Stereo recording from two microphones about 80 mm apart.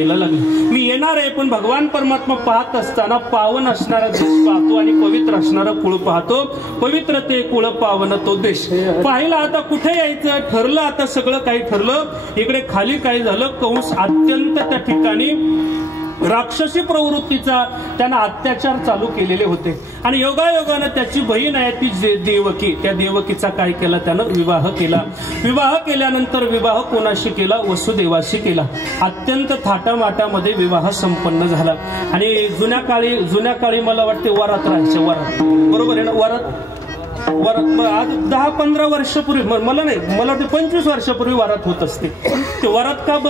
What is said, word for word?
मी येणार आहे, पण भगवान परमात्मा पाहत असताना पावन असणारा देश पाहतो आणि पवित्र असणारा कुळ पाहतो. पवित्र ते कुळ, पावन तो देश. पाहिला आता कुठे यायचं ठरलं. आता सगळं काही ठरलं. इकडे खाली काय झालं, कंस अत्यंत त्या ठिकाणी राक्षसी प्रवृत्तीचा त्यांना अत्याचार चालू केलेले होते. आणि योगायोगानं त्याची बहीण आहे ती देवकी, त्या देवकीचा काय केला, त्यानं विवाह केला. विवाह केल्यानंतर विवाह कोणाशी केला, वसुदेवाशी केला. अत्यंत थाटामाटामध्ये विवाह संपन्न झाला. आणि जुन्या काळी जुन्या काळी मला वाटते वरात राहायचे, वरात बरोबर आहे ना, वरात वरात आज दहा पंधरा वर्षापूर्वी, मला नाही मला ते पंचवीस वर्षापूर्वी वरात होत असते. ते वरात का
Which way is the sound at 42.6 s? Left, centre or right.
Right.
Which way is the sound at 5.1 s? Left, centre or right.
Right.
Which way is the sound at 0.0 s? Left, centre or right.
Right.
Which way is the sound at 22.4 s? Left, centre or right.
Right.